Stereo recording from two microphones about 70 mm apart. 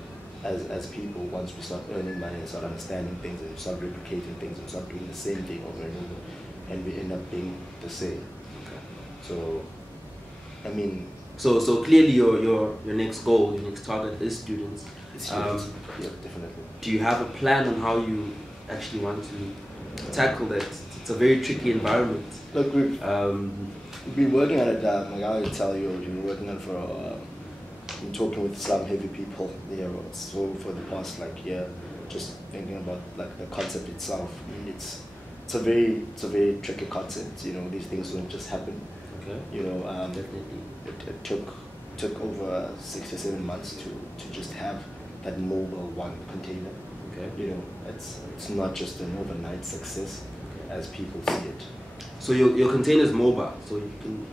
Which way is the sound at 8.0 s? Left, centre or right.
Centre.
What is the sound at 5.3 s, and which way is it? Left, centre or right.
Speech, centre.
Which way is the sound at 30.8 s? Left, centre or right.
Centre.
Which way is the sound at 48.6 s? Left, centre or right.
Centre.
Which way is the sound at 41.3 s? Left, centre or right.
Centre.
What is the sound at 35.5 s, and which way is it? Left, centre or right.
Speech, centre.